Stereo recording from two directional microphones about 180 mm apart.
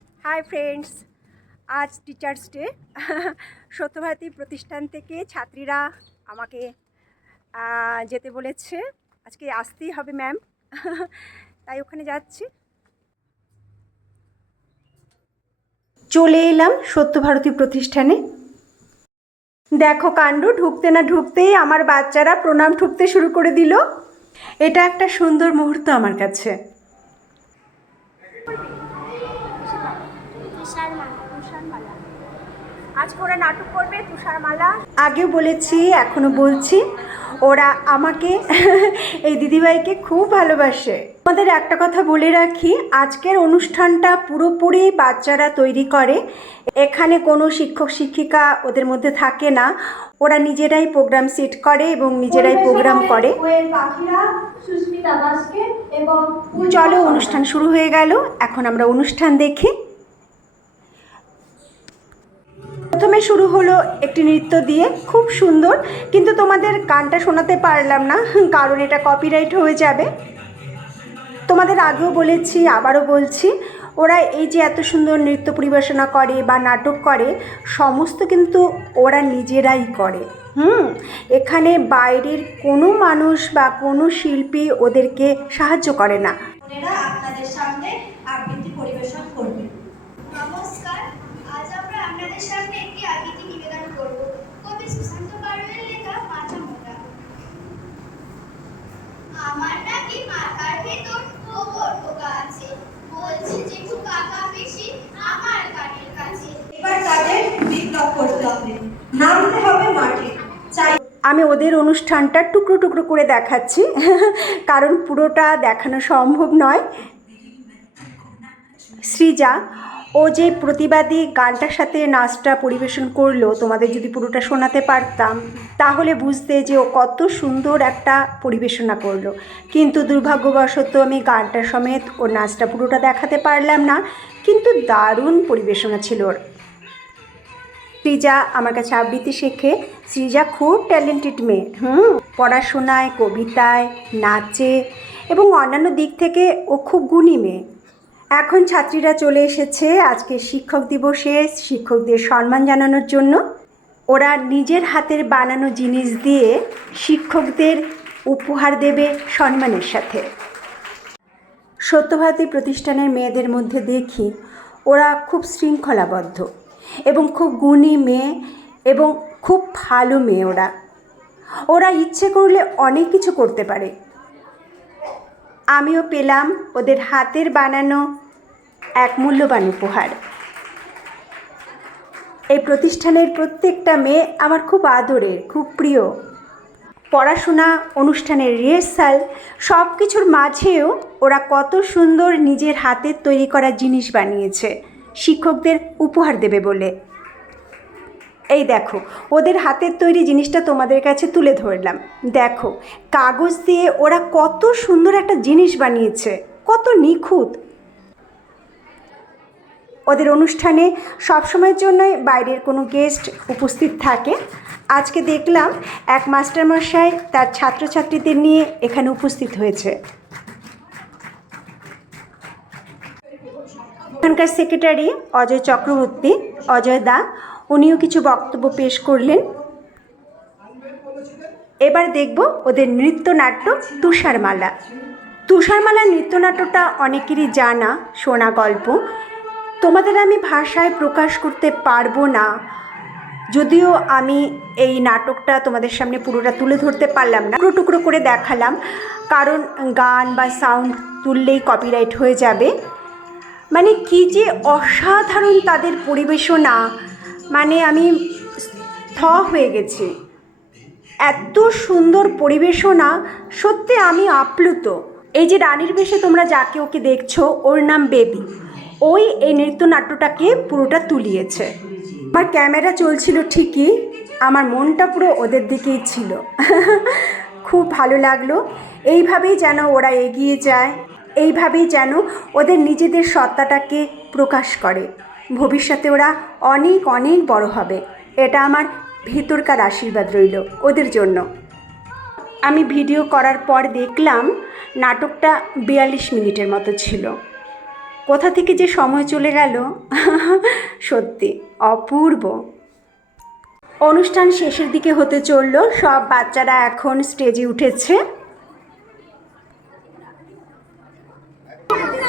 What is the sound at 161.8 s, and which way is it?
A woman's voice, 15° left (ahead or behind).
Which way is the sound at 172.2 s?
15° left (ahead or behind).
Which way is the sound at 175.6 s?
Centre (ahead or behind).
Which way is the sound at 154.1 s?
5° left (ahead or behind).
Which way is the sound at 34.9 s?
5° left (ahead or behind).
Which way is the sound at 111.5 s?
10° left (ahead or behind).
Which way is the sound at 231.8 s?
5° right (ahead or behind).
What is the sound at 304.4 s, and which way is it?
A woman's voice, 10° left (ahead or behind).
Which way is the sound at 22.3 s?
5° left (ahead or behind).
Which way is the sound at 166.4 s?
15° left (ahead or behind).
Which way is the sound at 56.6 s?
10° left (ahead or behind).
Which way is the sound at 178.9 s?
Centre (ahead or behind).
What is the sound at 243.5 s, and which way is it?
A woman's voice, centre (ahead or behind).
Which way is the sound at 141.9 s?
20° left (ahead or behind).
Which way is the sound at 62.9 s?
Centre (ahead or behind).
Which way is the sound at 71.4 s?
10° left (ahead or behind).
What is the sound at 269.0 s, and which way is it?
A woman's voice, 5° right (ahead or behind).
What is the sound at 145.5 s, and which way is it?
A woman's voice, 5° left (ahead or behind).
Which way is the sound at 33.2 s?
15° right (ahead or behind).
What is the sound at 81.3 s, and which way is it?
A woman's voice, 5° left (ahead or behind).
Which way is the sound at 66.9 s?
Centre (ahead or behind).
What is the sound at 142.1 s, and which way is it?
A woman's voice, centre (ahead or behind).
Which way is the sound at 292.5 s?
Centre (ahead or behind).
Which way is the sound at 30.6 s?
Centre (ahead or behind).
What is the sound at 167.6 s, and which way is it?
A woman's voice, 10° left (ahead or behind).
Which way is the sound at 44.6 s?
10° left (ahead or behind).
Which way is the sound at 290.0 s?
15° left (ahead or behind).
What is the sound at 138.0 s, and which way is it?
A woman's voice, 10° left (ahead or behind).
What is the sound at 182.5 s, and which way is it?
A woman's voice, 10° left (ahead or behind).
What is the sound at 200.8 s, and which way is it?
Speech, 5° left (ahead or behind).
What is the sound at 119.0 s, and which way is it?
A woman's voice, 5° left (ahead or behind).